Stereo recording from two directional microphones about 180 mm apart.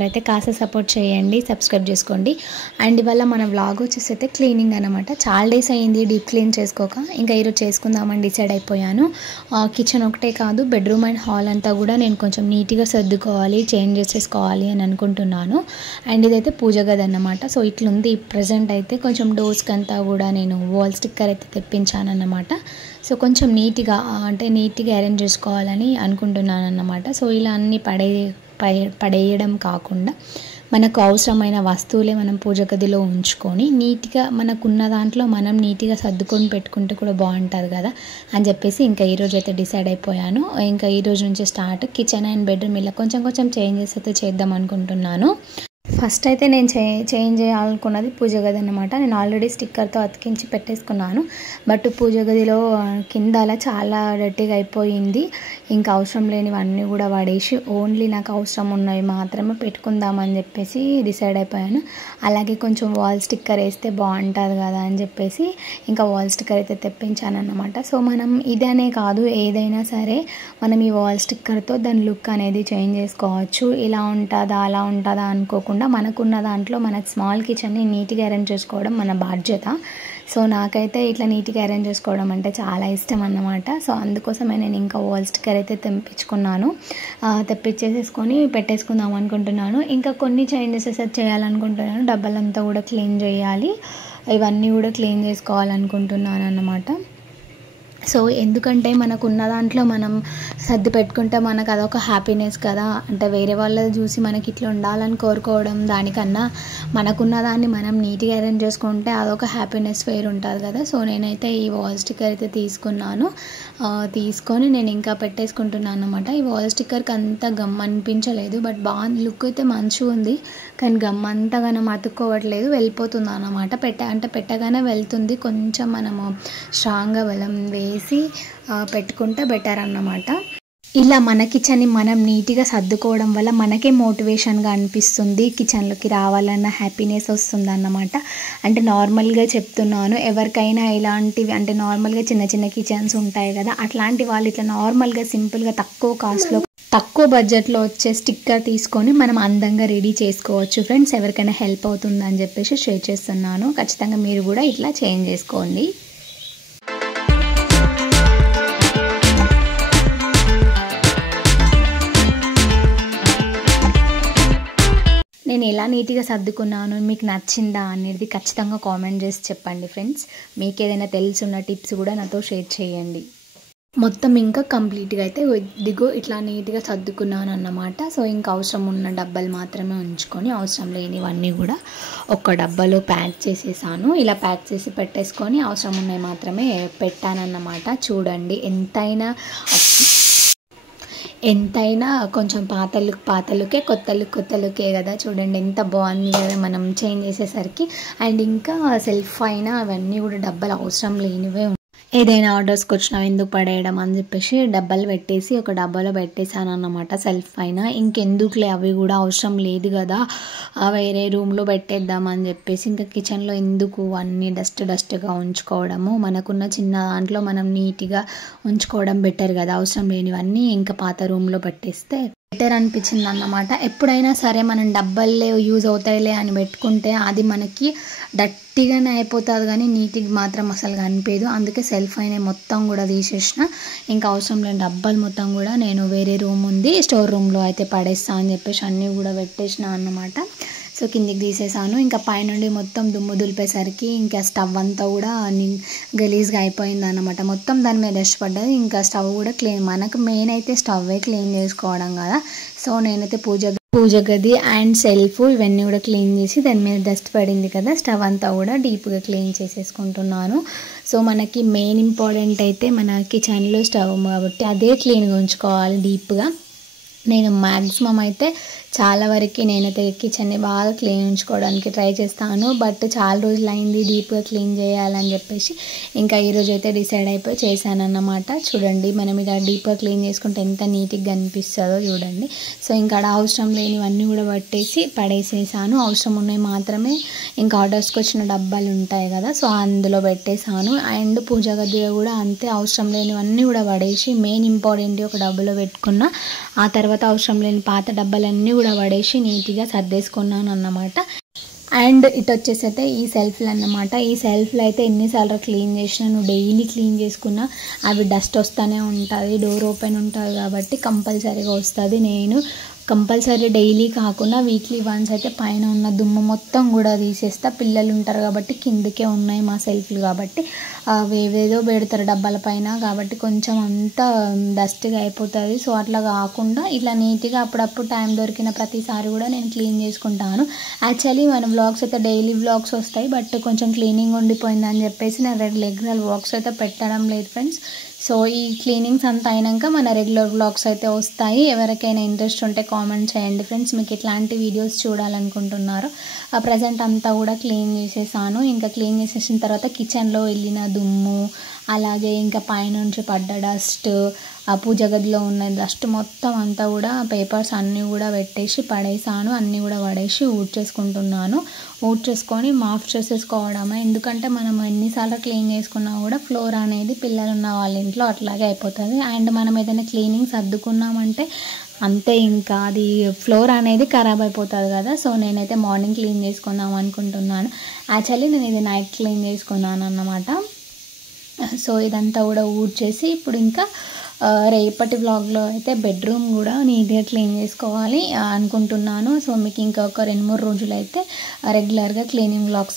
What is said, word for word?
అయితే కాస్త సపోర్ట్ చేయండి, సబ్స్క్రైబ్ చేసుకోండి. అండ్ ఇవాళ మన వ్లాగ్ వచ్చేసి అయితే క్లీనింగ్ అనమాట. చాలా డేస్ అయింది డీప్ క్లీన్ చేసుకోక, ఇంకా ఈరోజు చేసుకుందామని డిసైడ్ అయిపోయాను. కిచెన్ ఒకటే కాదు, బెడ్రూమ్ అండ్ హాల్ అంతా కూడా నేను కొంచెం నీట్గా సర్దుకోవాలి, చేంజ్ చేసేసుకోవాలి అని అనుకుంటున్నాను. అండ్ ఇదైతే పూజ గది అన్నమాట. సో ఇట్లుంది ప్రజెంట్ అయితే. కొంచెం డోర్స్కి అంతా కూడా నేను వాల్ స్టిక్కర్ అయితే తెప్పించాను అన్నమాట. సో కొంచెం నీట్గా అంటే నీట్గా అరేంజ్ చేసుకోవాలని అనుకుంటున్నాను అన్నమాట. సో ఇలా అన్నీ పడే పడేయడం కాకుండా మనకు అవసరమైన వస్తువులే మనం పూజ గదిలో ఉంచుకొని నీట్గా మనకున్న దాంట్లో మనం నీట్గా సర్దుకొని పెట్టుకుంటే కూడా బాగుంటుంది కదా అని చెప్పేసి ఇంకా ఈరోజు అయితే డిసైడ్ అయిపోయాను. ఇంకా ఈరోజు నుంచి స్టార్ట్ కిచెన్ అండ్ బెడ్రూమ్ ఇలా కొంచెం కొంచెం చేంజెస్ అయితే చేద్దాం అనుకుంటున్నాను. ఫస్ట్ అయితే నేను చే చేంజ్ చేయాలనుకున్నది పూజ గది అన్నమాట. నేను ఆల్రెడీ స్టిక్కర్తో అతికించి పెట్టేసుకున్నాను. బట్ పూజ గదిలో కింద అలా చాలా డర్టీగా అయిపోయింది. ఇంకా అవసరం లేనివన్నీ కూడా వాడేసి ఓన్లీ నాకు అవసరం ఉన్నవి మాత్రమే పెట్టుకుందామని చెప్పేసి డిసైడ్ అయిపోయాను. అలాగే కొంచెం వాల్ స్టిక్కర్ వేస్తే బాగుంటుంది కదా అని చెప్పేసి ఇంకా వాల్ స్టిక్కర్ అయితే తెప్పించాను అన్నమాట. సో మనం ఇదనే కాదు, ఏదైనా సరే మనం ఈ వాల్ స్టిక్కర్తో దాని లుక్ అనేది చేంజ్ చేసుకోవచ్చు. ఇలా ఉంటుందా అలా ఉంటుందా అనుకోకుండా మనకున్న దాంట్లో మన స్మాల్ కిచెన్ని నీట్గా అరేంజ్ చేసుకోవడం మన బాధ్యత. సో నాకైతే ఇట్లా నీట్గా అరేంజ్ చేసుకోవడం అంటే చాలా ఇష్టం అన్నమాట. సో అందుకోసమే నేను ఇంకా వాల్ స్టిక్కర్ అయితే తెప్పించుకున్నాను. తెప్పించేసేసుకొని పెట్టేసుకుందాం అనుకుంటున్నాను. ఇంకా కొన్ని చేంజెస్ చేయాలనుకుంటున్నాను. డబ్బాలంతా కూడా క్లీన్ చేయాలి, ఇవన్నీ కూడా క్లీన్ చేసుకోవాలనుకుంటున్నాను అన్నమాట. సో ఎందుకంటే మనకు ఉన్న దాంట్లో మనం సర్ది పెట్టుకుంటే మనకు అదొక హ్యాపీనెస్ కదా. అంటే వేరే వాళ్ళది చూసి మనకి ఇట్లా ఉండాలని కోరుకోవడం దానికన్నా మనకున్న దాన్ని మనం నీట్గా అరేంజ్ చేసుకుంటే అదొక హ్యాపీనెస్ వేరు ఉంటుంది కదా. సో నేనైతే ఈ వాల్ స్టిక్కర్ అయితే తీసుకున్నాను. తీసుకొని నేను ఇంకా పెట్టేసుకుంటున్నాను అన్నమాట. ఈ వాల్ స్టిక్కర్కి అంతా గమ్ అనిపించలేదు, బట్ బాగా లుక్ అయితే మంచిగా ఉంది. కానీ గమ్ అంతగానో అతుక్కోవట్లేదు, వెళ్ళిపోతుంది అన్నమాట. పెట్ట అంటే పెట్టగానే వెళ్తుంది. కొంచెం మనము స్ట్రాంగ్గా బలం వేసి పెట్టుకుంటే బెటర్ అన్నమాట. ఇలా మన కిచెన్ని మనం నీట్గా సర్దుకోవడం వల్ల మనకే మోటివేషన్గా అనిపిస్తుంది, కిచెన్లోకి రావాలన్న హ్యాపీనెస్ వస్తుంది అన్నమాట. అంటే నార్మల్గా చెప్తున్నాను, ఎవరికైనా ఇలాంటివి అంటే నార్మల్గా చిన్న చిన్న కిచెన్స్ ఉంటాయి కదా, అట్లాంటి వాళ్ళు ఇట్లా నార్మల్గా సింపుల్గా తక్కువ కాస్ట్లో తక్కువ బడ్జెట్లో వచ్చే స్టిక్కర్ తీసుకొని మనం అందంగా రెడీ చేసుకోవచ్చు ఫ్రెండ్స్. ఎవరికైనా హెల్ప్ అవుతుందని చెప్పేసి షేర్ చేస్తున్నాను. ఖచ్చితంగా మీరు కూడా ఇట్లా చేంజ్ చేసుకోండి. నేను ఎలా నీట్గా సర్దుకున్నాను, మీకు నచ్చిందా అనేది ఖచ్చితంగా కామెంట్ చేసి చెప్పండి ఫ్రెండ్స్. మీకు ఏదైనా తెలుసున్న టిప్స్ కూడా నాతో షేర్ చేయండి. మొత్తం ఇంకా కంప్లీట్గా అయితే దిగో ఇట్లా నీట్గా సర్దుకున్నాను అన్నమాట. సో ఇంకా అవసరం ఉన్న డబ్బాలు మాత్రమే ఉంచుకొని అవసరం లేనివన్నీ కూడా ఒక్క డబ్బాలో ప్యాక్ చేసేసాను. ఇలా ప్యాక్ చేసి పెట్టేసుకొని అవసరం ఉన్నవి మాత్రమే పెట్టానన్నమాట. చూడండి ఎంతైనా ఎంతైనా కొంచెం పాత లుక్ పాత లుకే, కొత్త లుక్ కొత్త లుకే కదా. చూడండి ఎంత బాగుంది కదా మనం చేంజ్ చేసేసరికి. అండ్ ఇంకా సెల్ఫ్ అయినా అవన్నీ కూడా డబ్బాలు అవసరం లేనివే. ఏదైనా ఆర్డర్స్కి వచ్చినా ఎందుకు పడేయడం అని చెప్పేసి డబ్బాలు పెట్టేసి ఒక డబ్బాలో పెట్టేశాను అన్నమాట సెల్ఫ్ పైన. ఇంకెందుకులే అవి కూడా అవసరం లేదు కదా, వేరే రూమ్లో పెట్టేద్దామని చెప్పేసి ఇంకా కిచెన్లో ఎందుకు అన్నీ డస్ట్ డస్ట్గా ఉంచుకోవడము, మనకున్న చిన్న దాంట్లో మనం నీట్గా ఉంచుకోవడం బెటర్ కదా, అవసరం లేనివన్నీ ఇంకా పాత రూమ్లో పెట్టేస్తే బెటర్ అనిపించింది అన్నమాట. ఎప్పుడైనా సరే మనం డబ్బాలే యూజ్ అవుతాయిలే అని పెట్టుకుంటే అది మనకి డట్టిగానే అయిపోతుంది కానీ నీట్గా మాత్రం అసలు కనిపించదు. అందుకే సెల్ఫ్ అయినా మొత్తం కూడా తీసేసిన, ఇంకా అవసరం లేని డబ్బాలు మొత్తం కూడా నేను వేరే రూమ్ ఉంది స్టోర్ రూమ్లో అయితే పడేస్తా అని చెప్పేసి అన్నీ కూడా పెట్టేసిన అన్నమాట. సో కిందికి తీసేసాను. ఇంకా పైనుండి మొత్తం దుమ్ము దులిపేసరికి ఇంకా స్టవ్ అంతా కూడా గలీజ్గా అయిపోయింది అన్నమాట. మొత్తం దాని మీద డస్ట్ పడ్డది. ఇంకా స్టవ్ కూడా క్లీన్, మనకు మెయిన్ అయితే స్టవ్వే క్లీన్ చేసుకోవడం కదా. సో నేనైతే పూజ పూజ గది అండ్ సెల్ఫ్ ఇవన్నీ కూడా క్లీన్ చేసి దాని మీద డస్ట్ పడింది కదా, స్టవ్ అంతా కూడా డీప్గా క్లీన్ చేసేసుకుంటున్నాను. సో మనకి మెయిన్ ఇంపార్టెంట్ అయితే మన కిచెన్లో స్టవ్ కాబట్టి అదే క్లీన్గా ఉంచుకోవాలి డీప్గా. నేను మ్యాక్సిమం అయితే చాలా వరకు నేనైతే కిచెన్ని బాగా క్లీన్ ఉంచుకోవడానికి ట్రై చేస్తాను. బట్ చాలా రోజులు అయింది డీప్గా క్లీన్ చేయాలని చెప్పేసి ఇంకా ఈరోజు అయితే డిసైడ్ అయిపోయి చేశాను అన్నమాట. చూడండి మనం ఇలా డీప్గా క్లీన్ చేసుకుంటే ఎంత నీట్గా కనిపిస్తుందో చూడండి. సో ఇంకా అవసరం లేనివన్నీ కూడా పట్టేసి పడేసేసాను. అవసరం ఉన్నాయి మాత్రమే ఇంకా ఆర్డర్స్కి వచ్చిన డబ్బాలు ఉంటాయి కదా, సో అందులో పెట్టేశాను. అండ్ పూజ గదిలో కూడా అంతే, అవసరం లేనివన్నీ కూడా పడేసి మెయిన్ ఇంపార్టెంట్ ఒక డబ్బాలో పెట్టుకున్న, ఆ తర్వాత అవసరం లేని పాత డబ్బాలన్నీ కూడా పడేసి నీట్గా సర్దేసుకున్నాను అన్నమాట. అండ్ ఇటు వచ్చేసి అయితే ఈ సెల్ఫ్లు అన్నమాట. ఈ సెల్ఫ్లు అయితే ఎన్నిసార్లు క్లీన్ చేసినా, నువ్వు డైలీ క్లీన్ చేసుకున్నా అవి డస్ట్ వస్తూనే ఉంటుంది. డోర్ ఓపెన్ ఉంటుంది కాబట్టి కంపల్సరీగా వస్తుంది. నేను కంపల్సరీ డైలీ కాకుండా వీక్లీ వన్స్ అయితే పైన ఉన్న దుమ్ము మొత్తం కూడా తీసేస్తా. పిల్లలు ఉంటారు కాబట్టి కిందకే ఉన్నాయి మా సెల్ఫ్లు కాబట్టి ఏవేదో పెడతారు డబ్బాల పైన కాబట్టి కొంచెం అంతా డస్ట్గా అయిపోతుంది. సో అట్లా కాకుండా ఇట్లా నీట్గా అప్పుడప్పుడు టైం దొరికిన ప్రతిసారి కూడా నేను క్లీన్ చేసుకుంటాను. యాక్చువల్లీ మన వ్లాగ్స్ అయితే డైలీ వ్లాగ్స్ వస్తాయి, బట్ కొంచెం క్లీనింగ్ ఉండిపోయిందని చెప్పేసి నేను రెగ్యులర్ వ్లాగ్స్ అయితే పెట్టడం లేదు ఫ్రెండ్స్. సో ఈ క్లీనింగ్స్ అంతా అయినాక మన రెగ్యులర్ వ్లాగ్స్ అయితే వస్తాయి. ఎవరికైనా ఇంట్రెస్ట్ ఉంటే కామెంట్ చేయండి ఫ్రెండ్స్, మీకు ఎట్లాంటి వీడియోస్ చూడాలనుకుంటున్నారో. ఆ ప్రజెంట్ అంతా కూడా క్లీన్ చేసేసాను. ఇంకా క్లీన్ చేసేసిన తర్వాత కిచెన్లో వెళ్ళిన దుమ్ము, అలాగే ఇంకా పైనుంచి పడ్డ డస్ట్, ఆ పూజ గదిలో ఉన్న డస్ట్ మొత్తం అంతా కూడా పేపర్స్ అన్నీ కూడా పెట్టేసి పడేసాను. అన్నీ కూడా పడేసి ఊడ్చేసుకుంటున్నాను. ఊడ్చేసుకొని మాఫ్ చేసేసుకోవడమే, ఎందుకంటే మనం ఎన్నిసార్లు క్లీన్ చేసుకున్నా కూడా ఫ్లోర్ అనేది పిల్లలు ఉన్న వాళ్ళ ఇంట్లో అట్లాగే అయిపోతుంది. అండ్ మనం ఏదైనా క్లీనింగ్ సర్దుకున్నామంటే అంతే, ఇంకా అది ఫ్లోర్ అనేది ఖరాబ్ అయిపోతుంది కదా. సో నేనైతే మార్నింగ్ క్లీన్ చేసుకుందాం అనుకుంటున్నాను. యాక్చువల్లీ నేను ఇది నైట్ క్లీన్ చేసుకున్నాను అన్నమాట. సో ఇదంతా కూడా ఊడ్చేసి ఇప్పుడు ఇంకా రేపటి వ్లాగ్లో అయితే బెడ్రూమ్ కూడా నీట్గా క్లీన్ చేసుకోవాలి అనుకుంటున్నాను. సో మీకు ఇంకా ఒక రెండు మూడు రోజులు అయితే రెగ్యులర్గా క్లీనింగ్ వ్లాగ్స్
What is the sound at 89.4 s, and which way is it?
Speech, 5° left (ahead or behind).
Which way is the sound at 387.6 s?
20° right (ahead or behind).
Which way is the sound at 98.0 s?
45° right (ahead or behind).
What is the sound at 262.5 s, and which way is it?
Speech, 50° right (ahead or behind).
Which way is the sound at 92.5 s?
10° right (ahead or behind).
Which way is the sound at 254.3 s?
25° right (ahead or behind).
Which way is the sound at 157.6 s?
Centre (ahead or behind).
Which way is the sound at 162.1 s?
Centre (ahead or behind).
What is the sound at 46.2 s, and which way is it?
Speech, 15° right (ahead or behind).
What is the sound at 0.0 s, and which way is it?
A woman's voice, 40° right (ahead or behind).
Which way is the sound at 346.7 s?
30° right (ahead or behind).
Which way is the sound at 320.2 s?
15° right (ahead or behind).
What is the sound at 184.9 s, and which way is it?
A woman's voice, 30° right (ahead or behind).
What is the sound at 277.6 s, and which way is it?
Speech, 25° right (ahead or behind).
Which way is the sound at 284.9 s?
35° right (ahead or behind).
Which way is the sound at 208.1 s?
30° right (ahead or behind).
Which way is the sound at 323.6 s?
20° right (ahead or behind).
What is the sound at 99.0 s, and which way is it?
Speech, 20° right (ahead or behind).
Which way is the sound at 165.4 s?
20° right (ahead or behind).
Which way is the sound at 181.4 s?
50° right (ahead or behind).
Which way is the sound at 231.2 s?
20° right (ahead or behind).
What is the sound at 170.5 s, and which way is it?
Speech, 20° right (ahead or behind).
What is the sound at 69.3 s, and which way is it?
Speech, 15° right (ahead or behind).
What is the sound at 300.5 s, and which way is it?
Speech, 35° right (ahead or behind).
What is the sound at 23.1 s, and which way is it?
Speech, 30° right (ahead or behind).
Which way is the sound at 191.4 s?
25° right (ahead or behind).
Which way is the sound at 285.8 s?
25° right (ahead or behind).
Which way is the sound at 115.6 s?
25° right (ahead or behind).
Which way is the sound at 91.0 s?
10° right (ahead or behind).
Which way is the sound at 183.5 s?
30° right (ahead or behind).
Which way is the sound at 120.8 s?
10° right (ahead or behind).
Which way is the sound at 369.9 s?
25° right (ahead or behind).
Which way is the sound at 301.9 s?
20° right (ahead or behind).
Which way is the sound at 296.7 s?
50° right (ahead or behind).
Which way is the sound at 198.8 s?
10° right (ahead or behind).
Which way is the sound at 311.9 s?
35° right (ahead or behind).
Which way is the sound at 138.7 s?
10° right (ahead or behind).